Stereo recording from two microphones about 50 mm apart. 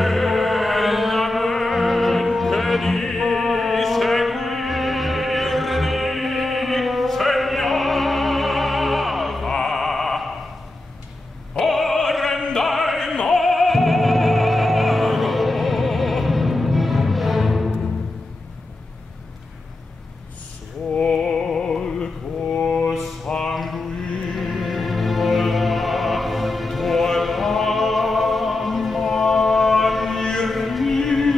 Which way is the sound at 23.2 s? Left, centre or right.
Centre.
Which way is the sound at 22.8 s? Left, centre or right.
Centre.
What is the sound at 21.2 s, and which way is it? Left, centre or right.
Music, centre.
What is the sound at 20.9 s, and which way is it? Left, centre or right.
Music, left.